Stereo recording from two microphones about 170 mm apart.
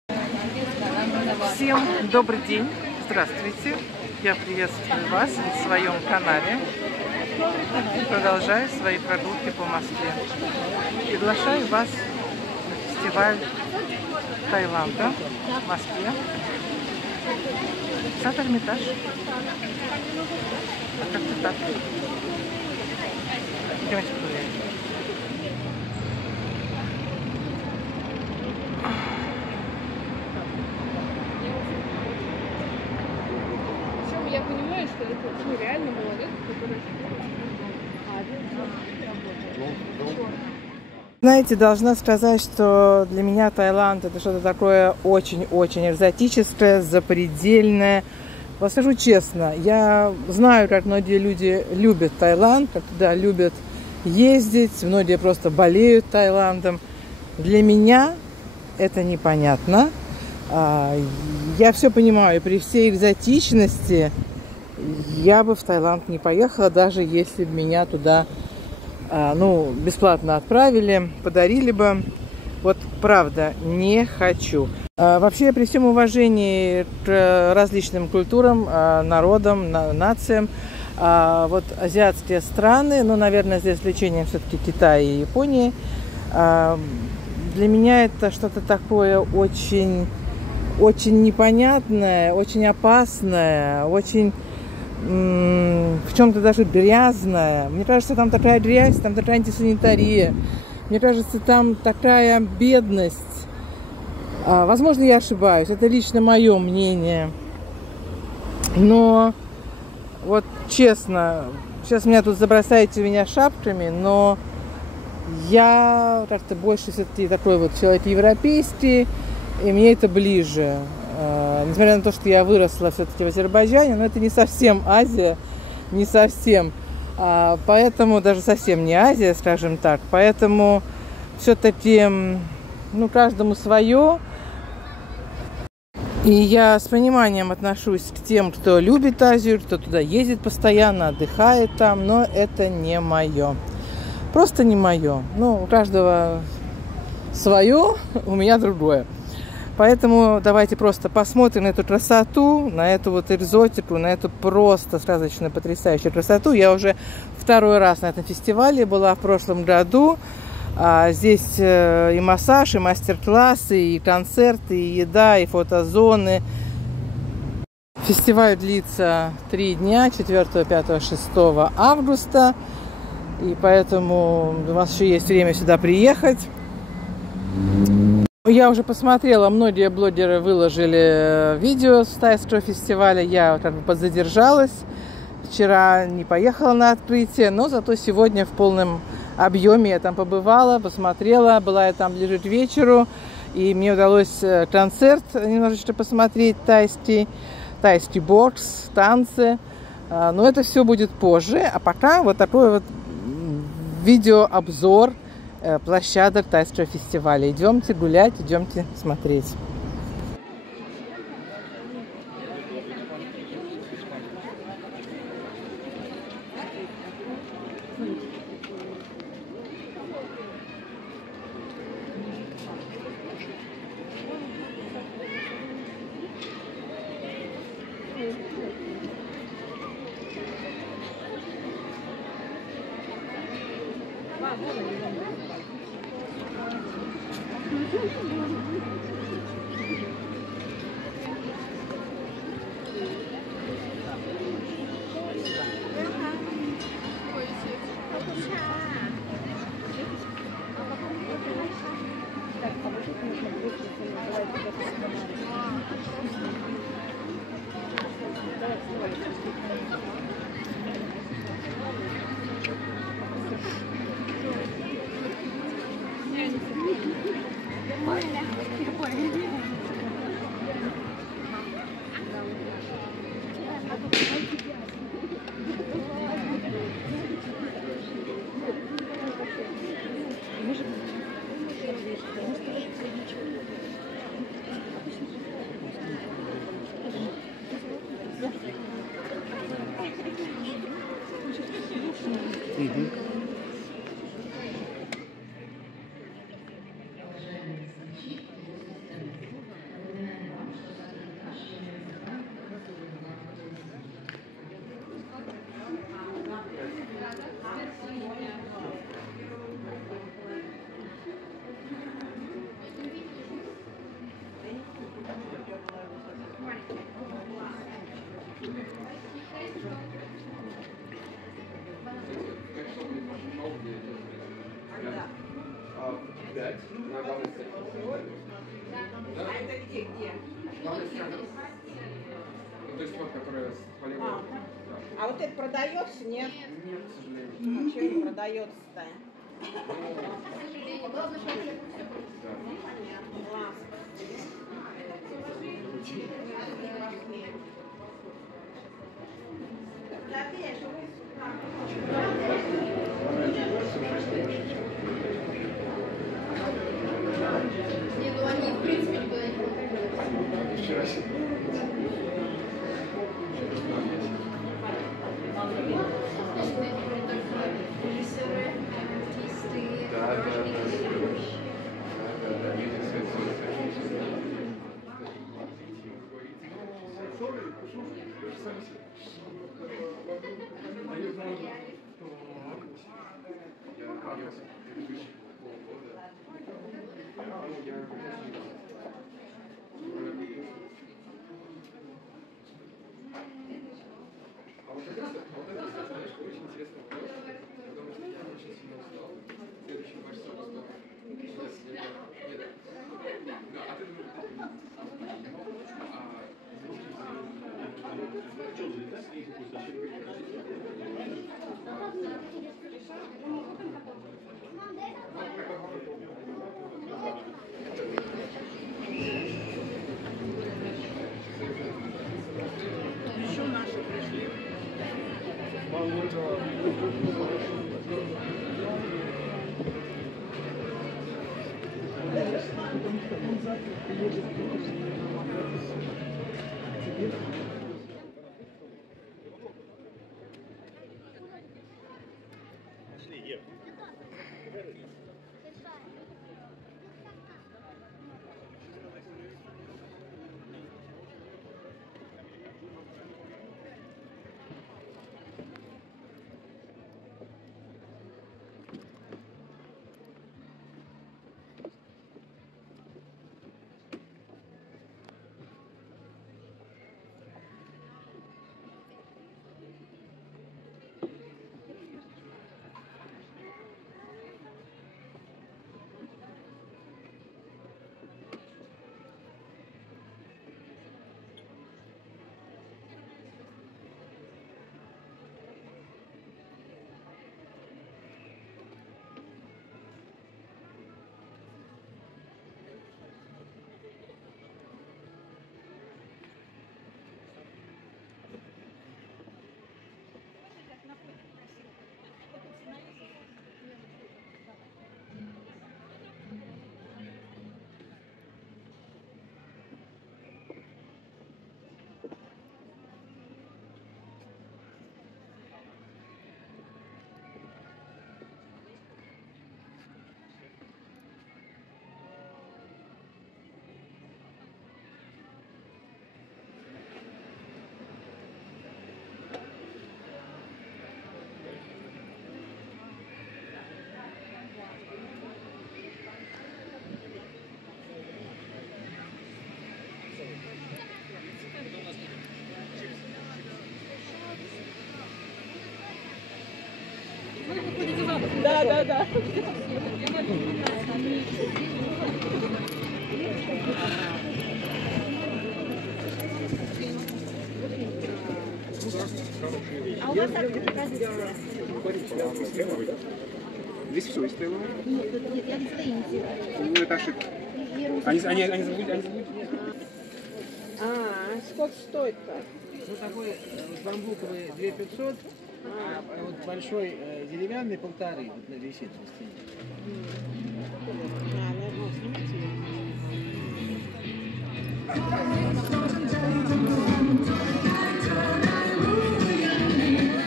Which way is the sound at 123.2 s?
40° right (ahead or behind).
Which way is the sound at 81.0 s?
15° right (ahead or behind).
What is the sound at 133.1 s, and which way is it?
Speech, 25° right (ahead or behind).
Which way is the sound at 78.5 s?
15° right (ahead or behind).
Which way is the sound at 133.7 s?
40° right (ahead or behind).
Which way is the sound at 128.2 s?
5° left (ahead or behind).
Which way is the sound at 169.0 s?
5° left (ahead or behind).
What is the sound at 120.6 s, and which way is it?
Vehicle, 35° right (ahead or behind).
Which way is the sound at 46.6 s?
20° left (ahead or behind).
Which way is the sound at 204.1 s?
25° right (ahead or behind).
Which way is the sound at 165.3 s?
10° left (ahead or behind).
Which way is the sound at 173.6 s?
30° right (ahead or behind).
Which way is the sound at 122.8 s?
25° right (ahead or behind).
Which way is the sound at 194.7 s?
25° right (ahead or behind).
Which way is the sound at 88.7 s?
35° right (ahead or behind).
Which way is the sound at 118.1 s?
55° right (ahead or behind).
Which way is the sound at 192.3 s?
Centre (ahead or behind).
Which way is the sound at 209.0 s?
10° left (ahead or behind).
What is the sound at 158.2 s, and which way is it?
Speech, 35° right (ahead or behind).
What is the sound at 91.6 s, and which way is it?
Speech, 60° right (ahead or behind).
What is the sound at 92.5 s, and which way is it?
Speech, 75° right (ahead or behind).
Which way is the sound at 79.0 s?
Centre (ahead or behind).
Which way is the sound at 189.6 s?
20° right (ahead or behind).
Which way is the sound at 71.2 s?
15° left (ahead or behind).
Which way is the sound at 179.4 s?
35° right (ahead or behind).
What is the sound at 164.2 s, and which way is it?
Speech, 15° left (ahead or behind).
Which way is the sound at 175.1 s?
10° right (ahead or behind).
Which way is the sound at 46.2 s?
5° left (ahead or behind).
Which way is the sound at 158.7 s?
15° right (ahead or behind).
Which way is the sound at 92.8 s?
20° right (ahead or behind).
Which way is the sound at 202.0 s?
15° left (ahead or behind).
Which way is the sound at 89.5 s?
15° right (ahead or behind).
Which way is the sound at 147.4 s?
20° right (ahead or behind).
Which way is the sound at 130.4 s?
10° right (ahead or behind).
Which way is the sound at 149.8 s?
15° left (ahead or behind).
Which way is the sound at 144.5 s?
15° right (ahead or behind).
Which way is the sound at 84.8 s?
5° left (ahead or behind).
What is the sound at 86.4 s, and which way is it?
Speech, 10° left (ahead or behind).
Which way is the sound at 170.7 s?
40° right (ahead or behind).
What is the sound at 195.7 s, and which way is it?
Speech, 30° right (ahead or behind).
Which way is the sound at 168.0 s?
25° left (ahead or behind).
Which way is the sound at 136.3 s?
25° left (ahead or behind).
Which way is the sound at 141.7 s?
20° right (ahead or behind).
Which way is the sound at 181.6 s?
30° right (ahead or behind).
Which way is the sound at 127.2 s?
50° right (ahead or behind).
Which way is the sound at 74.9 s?
25° left (ahead or behind).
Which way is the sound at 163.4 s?
30° left (ahead or behind).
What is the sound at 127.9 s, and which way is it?
Speech, 10° right (ahead or behind).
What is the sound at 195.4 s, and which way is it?
Speech, 10° right (ahead or behind).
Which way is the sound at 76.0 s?
5° left (ahead or behind).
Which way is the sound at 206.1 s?
25° right (ahead or behind).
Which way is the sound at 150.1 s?
5° left (ahead or behind).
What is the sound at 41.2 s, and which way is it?
Speech, 10° left (ahead or behind).